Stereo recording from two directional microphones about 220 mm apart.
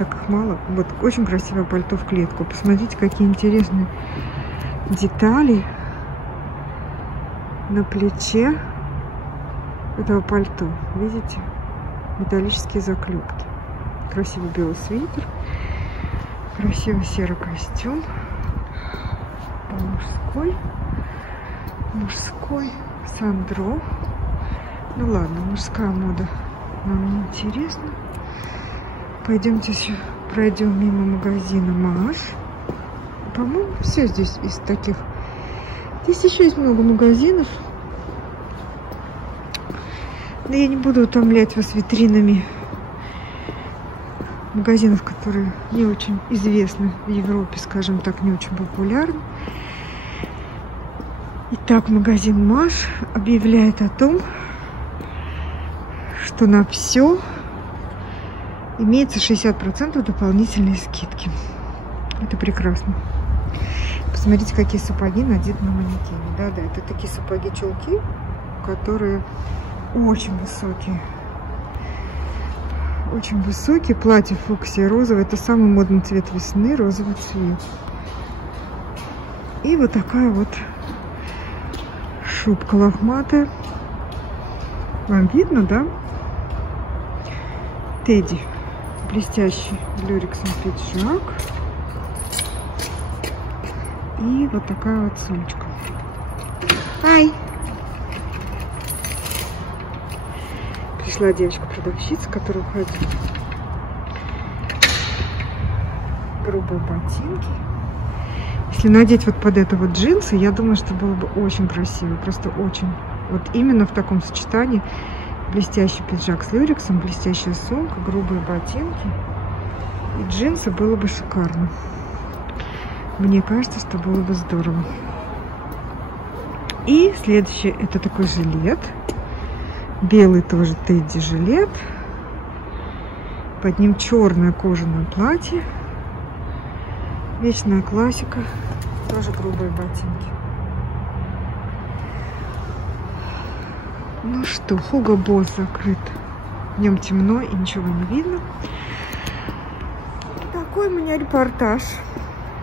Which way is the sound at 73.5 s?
15° right (ahead or behind).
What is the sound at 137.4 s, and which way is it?
Speech, 10° right (ahead or behind).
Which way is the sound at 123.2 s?
10° right (ahead or behind).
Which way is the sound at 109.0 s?
5° right (ahead or behind).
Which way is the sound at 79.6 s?
15° right (ahead or behind).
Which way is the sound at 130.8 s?
10° right (ahead or behind).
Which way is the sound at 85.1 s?
10° right (ahead or behind).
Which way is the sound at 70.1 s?
10° right (ahead or behind).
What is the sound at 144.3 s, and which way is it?
Speech, 5° right (ahead or behind).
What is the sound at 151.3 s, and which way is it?
A woman's voice, 10° left (ahead or behind).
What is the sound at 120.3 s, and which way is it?
Speech, 10° right (ahead or behind).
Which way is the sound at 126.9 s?
10° right (ahead or behind).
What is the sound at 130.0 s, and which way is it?
Speech, 10° right (ahead or behind).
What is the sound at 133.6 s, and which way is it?
Speech, 10° right (ahead or behind).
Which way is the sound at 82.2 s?
10° right (ahead or behind).